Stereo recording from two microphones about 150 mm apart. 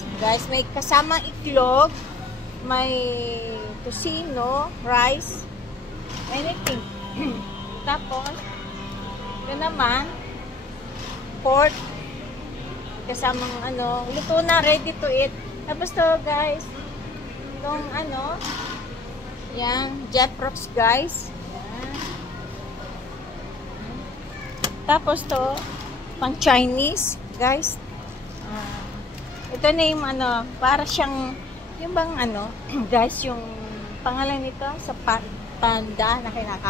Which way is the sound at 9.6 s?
15° left (ahead or behind).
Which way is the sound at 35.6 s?
25° left (ahead or behind).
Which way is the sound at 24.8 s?
10° right (ahead or behind).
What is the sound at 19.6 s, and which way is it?
A woman's voice, 25° left (ahead or behind).